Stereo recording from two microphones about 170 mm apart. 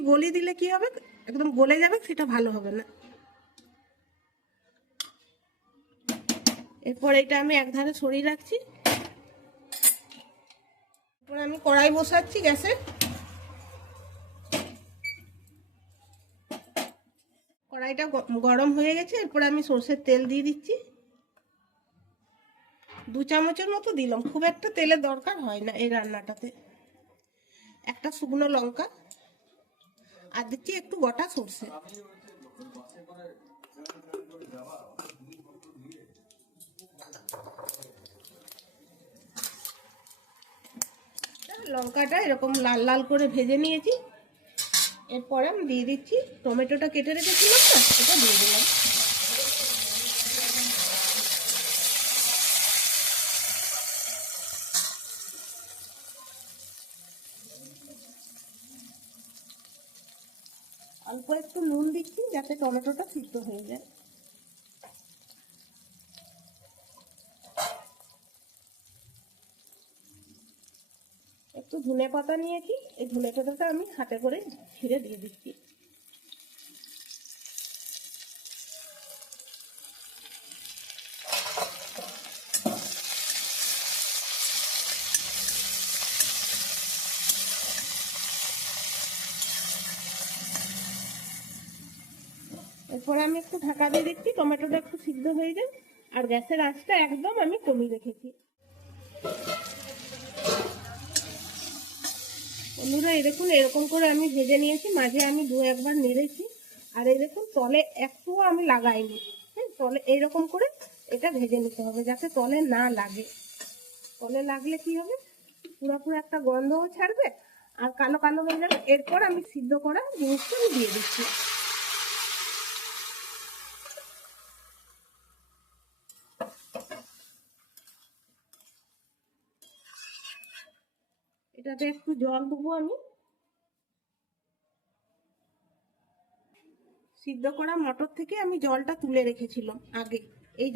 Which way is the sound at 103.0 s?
55° right (ahead or behind).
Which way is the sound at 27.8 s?
65° right (ahead or behind).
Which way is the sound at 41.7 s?
60° right (ahead or behind).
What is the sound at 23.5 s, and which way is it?
A woman's voice, 55° right (ahead or behind).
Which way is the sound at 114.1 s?
55° right (ahead or behind).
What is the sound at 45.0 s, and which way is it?
A woman's voice, 60° right (ahead or behind).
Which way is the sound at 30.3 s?
60° right (ahead or behind).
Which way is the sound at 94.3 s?
50° right (ahead or behind).